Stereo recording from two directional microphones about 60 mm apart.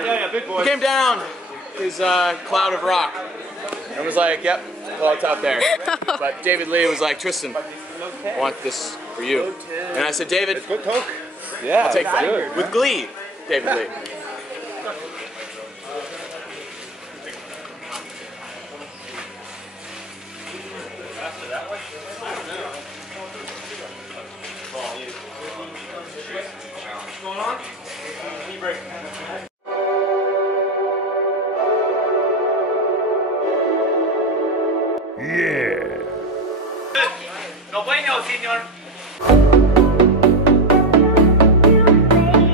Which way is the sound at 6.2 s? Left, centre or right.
Right.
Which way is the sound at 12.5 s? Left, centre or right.
Centre.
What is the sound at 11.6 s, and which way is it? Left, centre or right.
A man's voice, right.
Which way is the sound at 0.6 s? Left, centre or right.
Centre.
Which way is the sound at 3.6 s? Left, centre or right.
Right.